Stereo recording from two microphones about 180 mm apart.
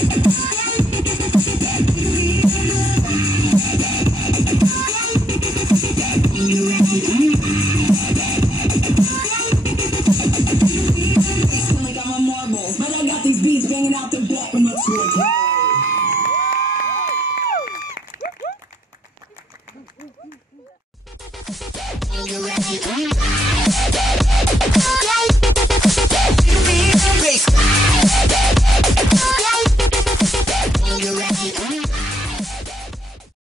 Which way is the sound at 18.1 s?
45° left (ahead or behind).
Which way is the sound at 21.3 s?
Centre (ahead or behind).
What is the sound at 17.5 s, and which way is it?
Run, 55° left (ahead or behind).